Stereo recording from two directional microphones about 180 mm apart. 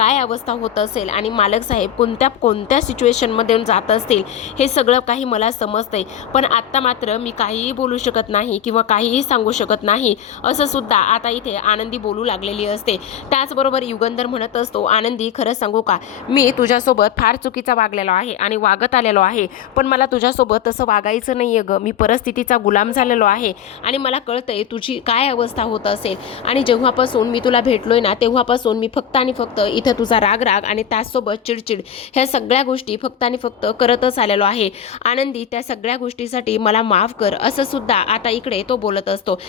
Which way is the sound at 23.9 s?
35° left (ahead or behind).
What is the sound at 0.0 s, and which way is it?
A woman's voice, 40° left (ahead or behind).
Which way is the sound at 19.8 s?
50° left (ahead or behind).